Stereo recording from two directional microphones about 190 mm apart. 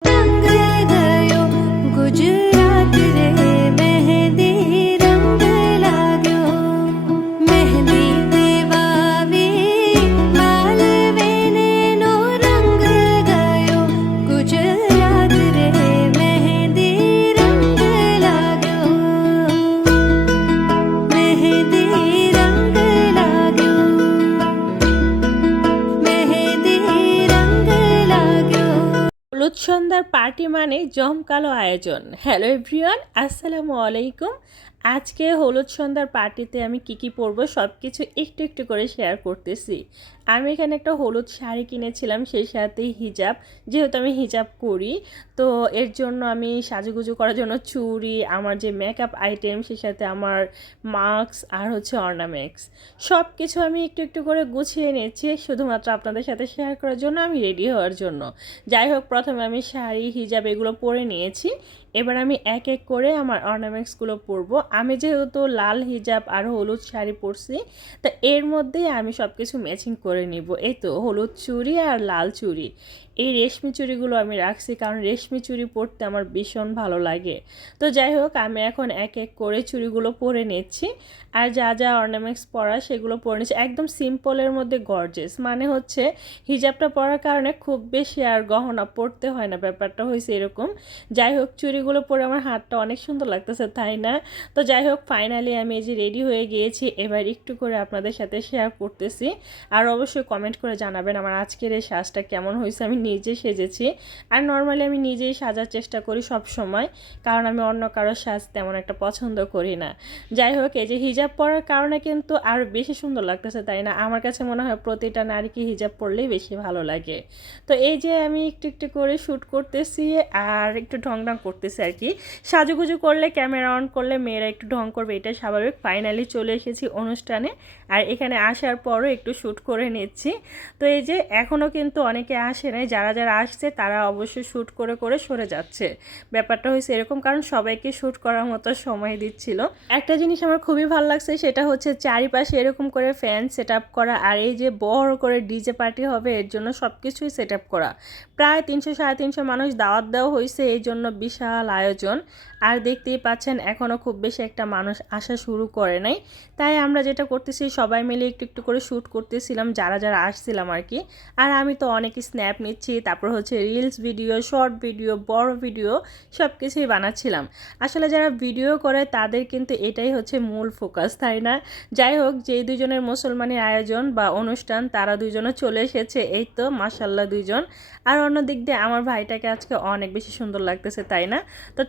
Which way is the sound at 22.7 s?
Centre (ahead or behind).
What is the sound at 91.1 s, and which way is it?
A woman's voice, 25° right (ahead or behind).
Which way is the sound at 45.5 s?
20° right (ahead or behind).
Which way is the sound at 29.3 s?
25° right (ahead or behind).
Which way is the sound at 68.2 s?
25° right (ahead or behind).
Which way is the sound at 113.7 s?
25° right (ahead or behind).